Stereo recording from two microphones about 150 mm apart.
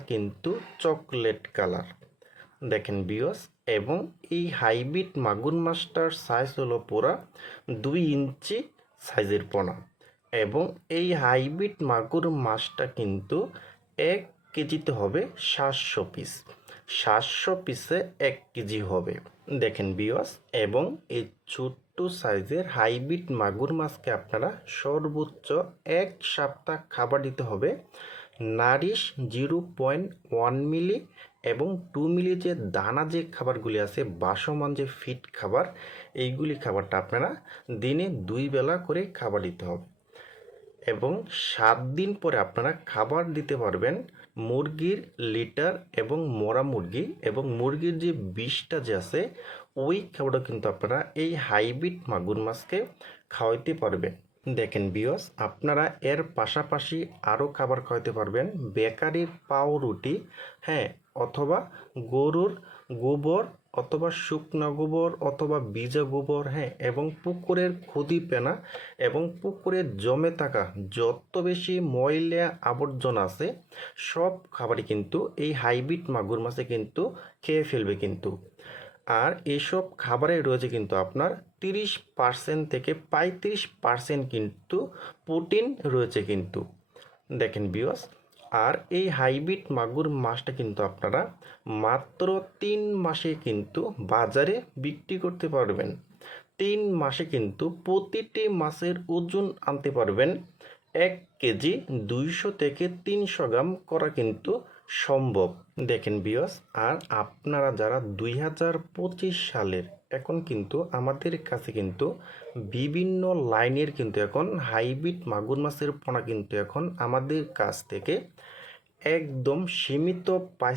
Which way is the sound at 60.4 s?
50° left (ahead or behind).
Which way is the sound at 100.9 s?
55° left (ahead or behind).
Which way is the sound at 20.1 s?
50° left (ahead or behind).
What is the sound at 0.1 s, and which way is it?
Speech, 55° left (ahead or behind).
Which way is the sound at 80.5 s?
50° left (ahead or behind).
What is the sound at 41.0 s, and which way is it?
Speech, 45° left (ahead or behind).